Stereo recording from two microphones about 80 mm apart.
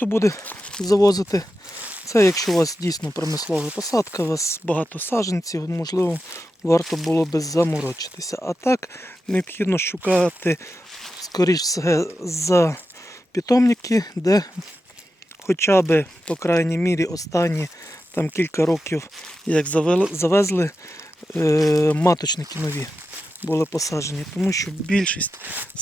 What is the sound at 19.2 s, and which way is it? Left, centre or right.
Speech, centre.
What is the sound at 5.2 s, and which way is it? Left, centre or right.
Speech, left.